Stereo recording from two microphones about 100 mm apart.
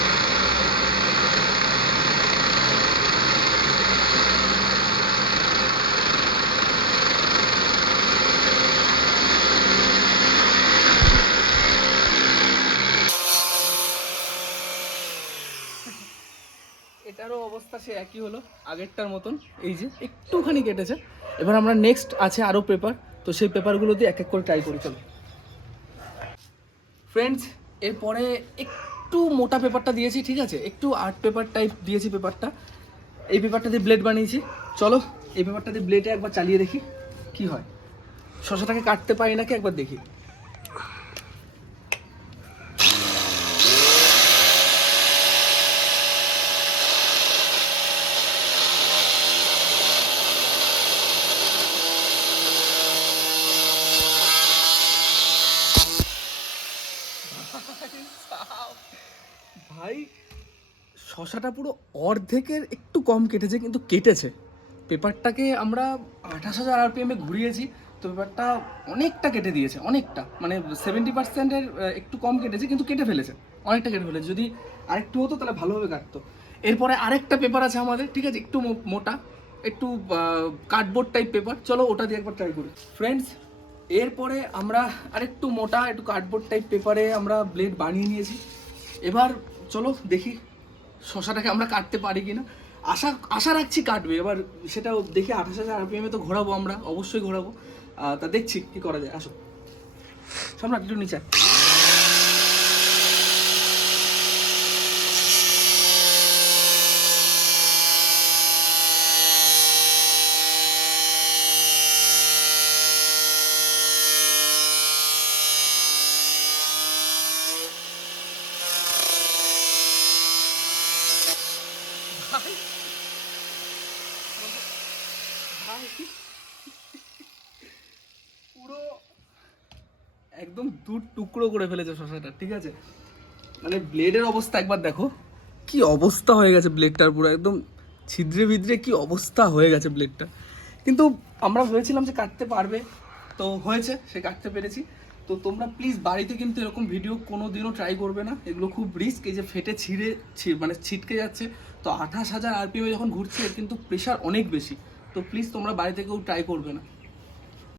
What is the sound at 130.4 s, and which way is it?
Speech, 10° right (ahead or behind).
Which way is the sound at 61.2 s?
30° left (ahead or behind).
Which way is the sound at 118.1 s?
20° right (ahead or behind).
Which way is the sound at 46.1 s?
5° right (ahead or behind).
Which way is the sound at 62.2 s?
55° left (ahead or behind).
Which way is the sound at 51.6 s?
10° right (ahead or behind).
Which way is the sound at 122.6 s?
20° right (ahead or behind).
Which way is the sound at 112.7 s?
15° right (ahead or behind).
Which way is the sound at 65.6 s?
Centre (ahead or behind).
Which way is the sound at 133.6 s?
20° right (ahead or behind).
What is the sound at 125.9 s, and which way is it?
Speech, 15° right (ahead or behind).